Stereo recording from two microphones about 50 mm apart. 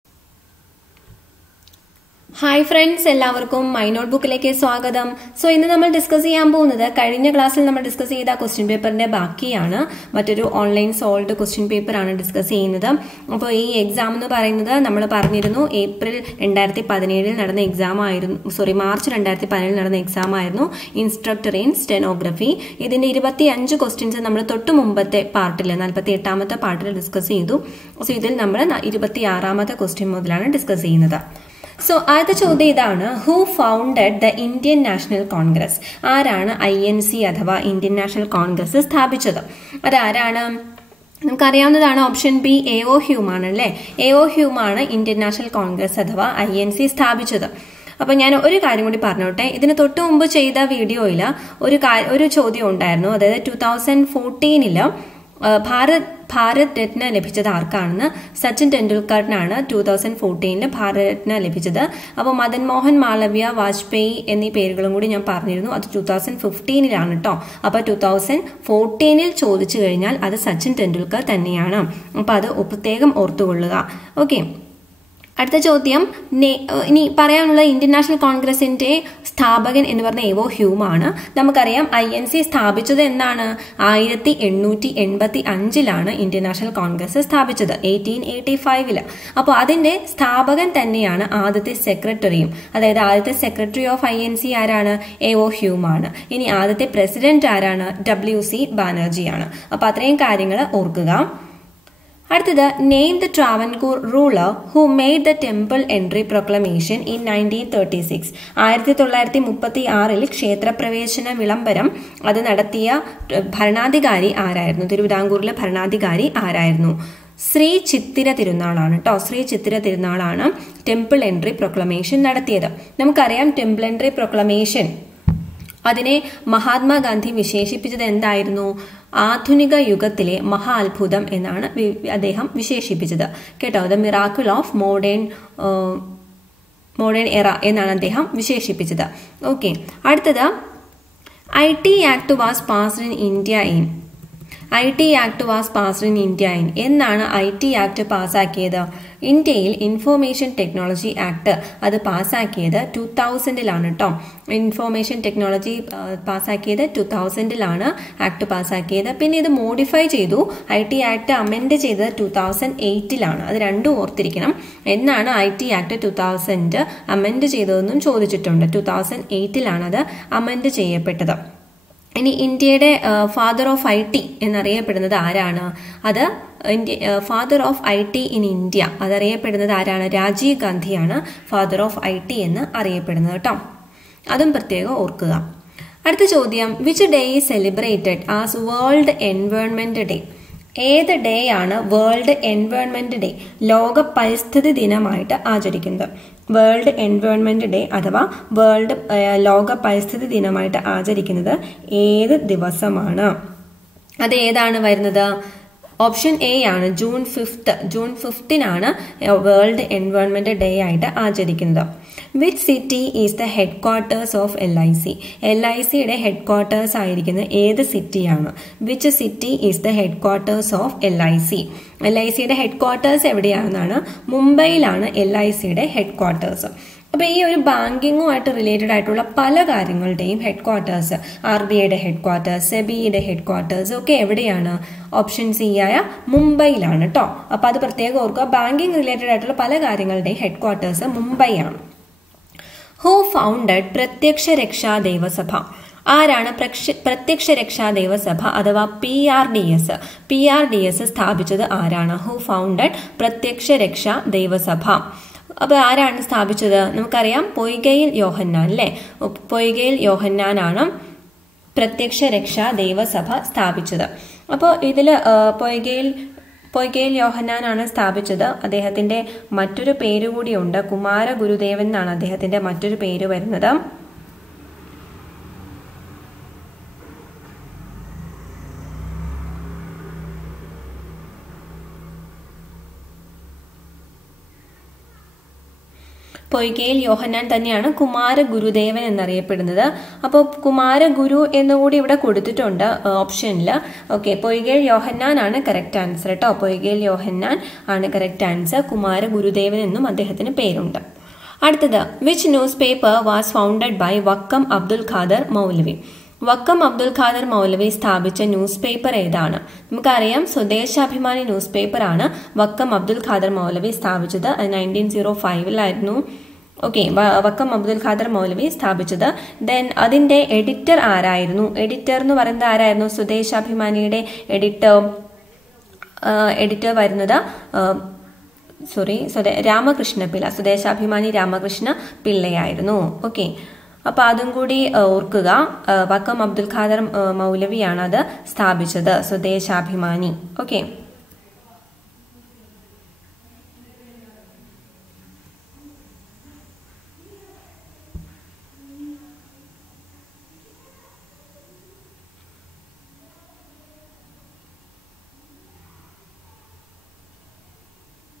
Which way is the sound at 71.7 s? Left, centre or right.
Centre.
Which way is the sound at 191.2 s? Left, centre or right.
Centre.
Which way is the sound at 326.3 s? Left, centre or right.
Centre.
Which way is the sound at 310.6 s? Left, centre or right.
Centre.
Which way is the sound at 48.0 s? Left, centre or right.
Centre.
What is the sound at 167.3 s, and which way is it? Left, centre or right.
A woman's voice, centre.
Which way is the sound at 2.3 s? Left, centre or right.
Centre.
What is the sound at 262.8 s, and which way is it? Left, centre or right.
A woman's voice, centre.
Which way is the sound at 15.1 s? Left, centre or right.
Centre.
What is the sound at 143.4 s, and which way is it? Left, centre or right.
A woman's voice, centre.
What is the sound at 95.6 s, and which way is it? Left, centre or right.
A woman's voice, centre.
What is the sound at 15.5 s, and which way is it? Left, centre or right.
A woman's voice, centre.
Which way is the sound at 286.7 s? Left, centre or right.
Centre.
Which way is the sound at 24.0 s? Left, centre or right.
Centre.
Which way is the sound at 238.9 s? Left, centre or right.
Centre.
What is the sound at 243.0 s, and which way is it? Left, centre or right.
A woman's voice, centre.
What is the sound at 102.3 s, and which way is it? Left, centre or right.
A woman's voice, centre.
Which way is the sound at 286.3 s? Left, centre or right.
Centre.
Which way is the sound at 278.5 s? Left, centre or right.
Centre.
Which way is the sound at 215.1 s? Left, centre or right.
Centre.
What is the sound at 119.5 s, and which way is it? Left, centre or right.
A woman's voice, centre.